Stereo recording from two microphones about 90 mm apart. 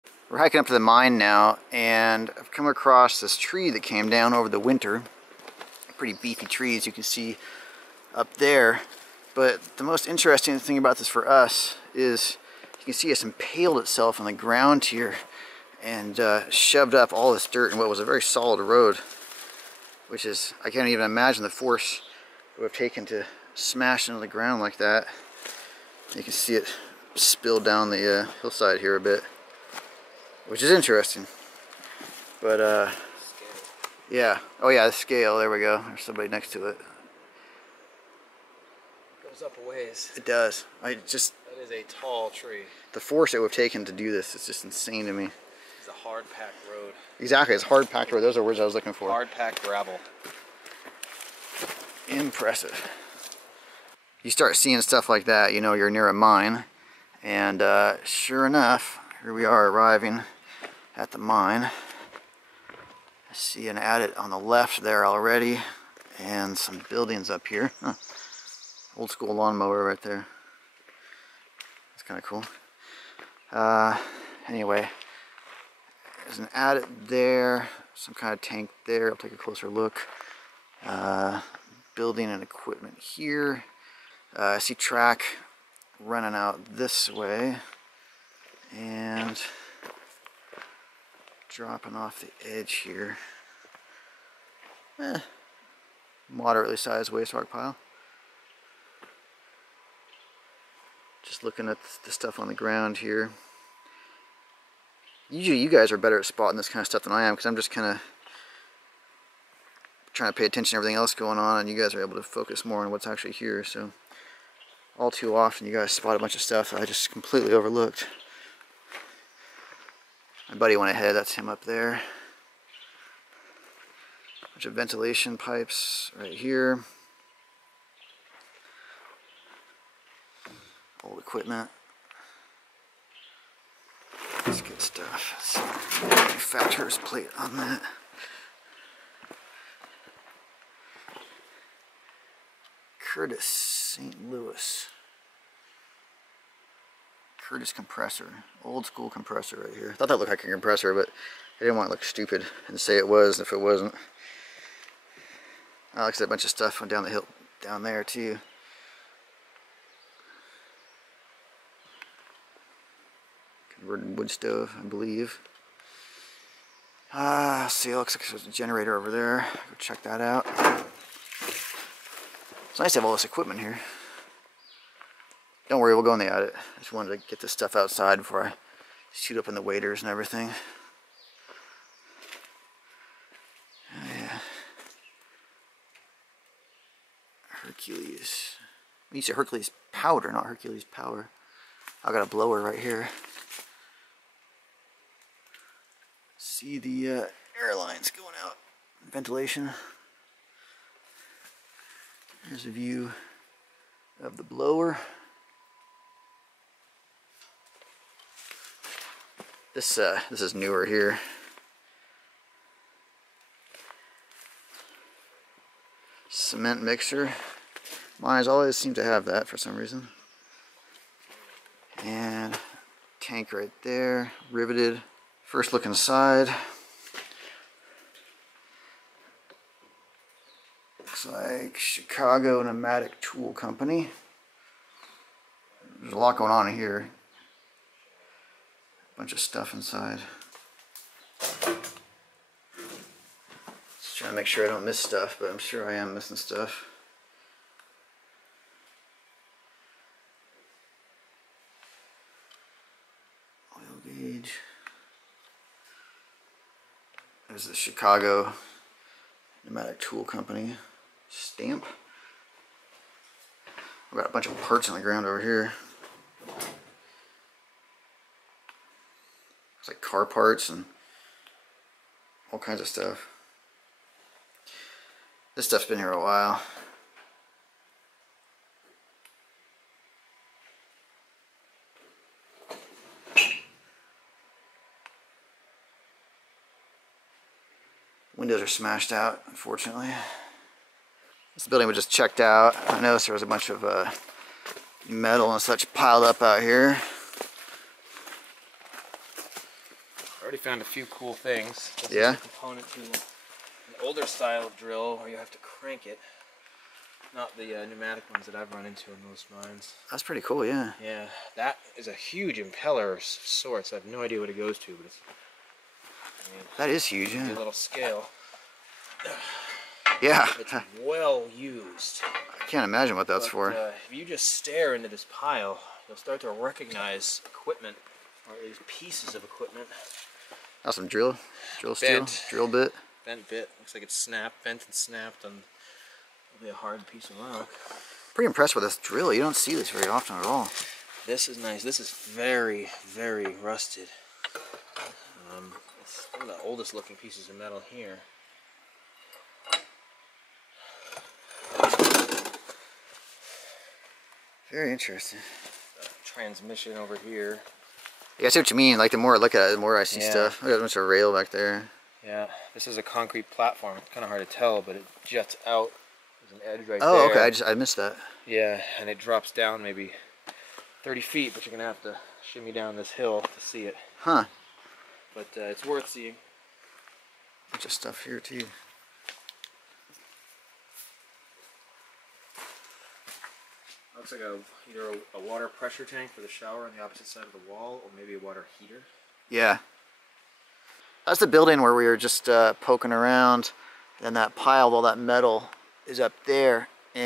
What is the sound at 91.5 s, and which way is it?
Speech, centre (ahead or behind).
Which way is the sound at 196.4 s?
Centre (ahead or behind).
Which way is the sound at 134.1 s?
5° right (ahead or behind).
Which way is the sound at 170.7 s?
5° left (ahead or behind).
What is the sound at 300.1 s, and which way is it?
Speech, 10° right (ahead or behind).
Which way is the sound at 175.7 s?
5° left (ahead or behind).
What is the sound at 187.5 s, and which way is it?
Speech, centre (ahead or behind).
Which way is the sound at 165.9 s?
Centre (ahead or behind).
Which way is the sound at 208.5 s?
Centre (ahead or behind).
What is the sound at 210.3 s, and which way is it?
Speech, centre (ahead or behind).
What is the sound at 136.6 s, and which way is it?
Speech, centre (ahead or behind).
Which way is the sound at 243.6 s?
Centre (ahead or behind).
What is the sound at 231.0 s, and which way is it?
Speech, centre (ahead or behind).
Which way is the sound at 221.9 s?
Centre (ahead or behind).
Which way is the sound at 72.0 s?
5° left (ahead or behind).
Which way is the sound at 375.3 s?
10° left (ahead or behind).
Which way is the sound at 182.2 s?
5° right (ahead or behind).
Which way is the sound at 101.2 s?
Centre (ahead or behind).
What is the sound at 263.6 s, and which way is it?
Speech, centre (ahead or behind).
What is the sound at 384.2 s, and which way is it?
Speech, 5° right (ahead or behind).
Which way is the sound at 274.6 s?
Centre (ahead or behind).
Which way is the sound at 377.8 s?
Centre (ahead or behind).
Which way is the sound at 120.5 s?
Centre (ahead or behind).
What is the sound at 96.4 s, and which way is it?
Speech, 5° left (ahead or behind).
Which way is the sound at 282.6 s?
Centre (ahead or behind).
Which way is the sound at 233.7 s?
Centre (ahead or behind).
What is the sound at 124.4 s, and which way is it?
Speech, centre (ahead or behind).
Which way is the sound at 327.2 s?
5° left (ahead or behind).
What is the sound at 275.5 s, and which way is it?
Speech, centre (ahead or behind).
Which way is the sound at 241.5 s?
5° right (ahead or behind).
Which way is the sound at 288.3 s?
Centre (ahead or behind).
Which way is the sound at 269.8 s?
Centre (ahead or behind).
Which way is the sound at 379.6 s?
10° right (ahead or behind).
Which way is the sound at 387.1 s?
Centre (ahead or behind).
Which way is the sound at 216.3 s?
5° right (ahead or behind).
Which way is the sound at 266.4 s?
5° left (ahead or behind).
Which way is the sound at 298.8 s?
15° right (ahead or behind).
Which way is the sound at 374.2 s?
5° right (ahead or behind).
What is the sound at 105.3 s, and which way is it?
Speech, centre (ahead or behind).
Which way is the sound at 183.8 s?
Centre (ahead or behind).